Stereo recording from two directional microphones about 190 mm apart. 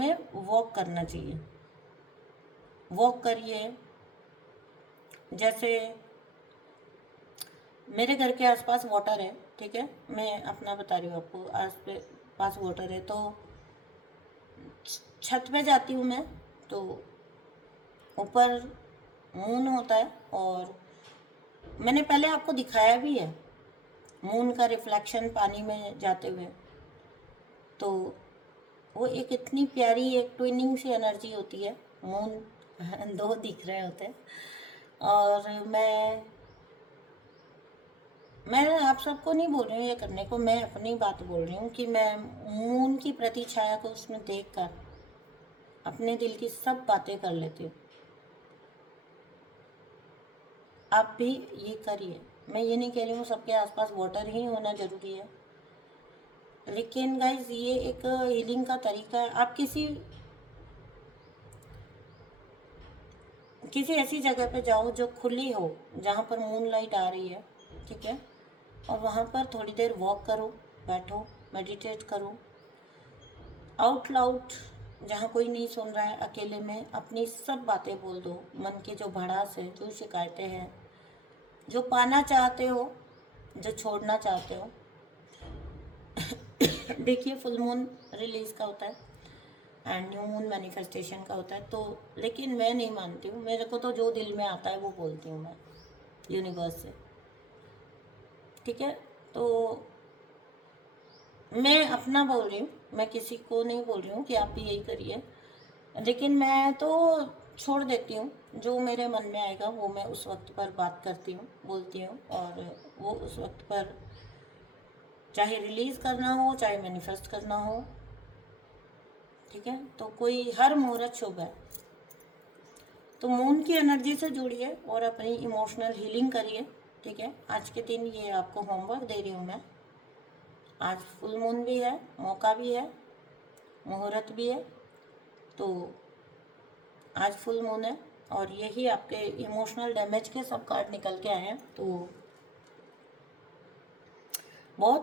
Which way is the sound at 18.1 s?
30° right (ahead or behind).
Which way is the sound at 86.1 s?
30° right (ahead or behind).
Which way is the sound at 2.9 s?
30° right (ahead or behind).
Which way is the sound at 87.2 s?
35° right (ahead or behind).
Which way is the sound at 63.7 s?
30° right (ahead or behind).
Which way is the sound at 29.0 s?
30° right (ahead or behind).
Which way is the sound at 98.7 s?
30° right (ahead or behind).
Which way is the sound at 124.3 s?
30° right (ahead or behind).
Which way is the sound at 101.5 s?
30° right (ahead or behind).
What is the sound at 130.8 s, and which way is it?
Speech, 30° right (ahead or behind).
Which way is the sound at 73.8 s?
30° right (ahead or behind).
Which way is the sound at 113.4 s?
30° right (ahead or behind).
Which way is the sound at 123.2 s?
30° right (ahead or behind).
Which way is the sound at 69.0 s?
30° right (ahead or behind).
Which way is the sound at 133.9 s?
30° right (ahead or behind).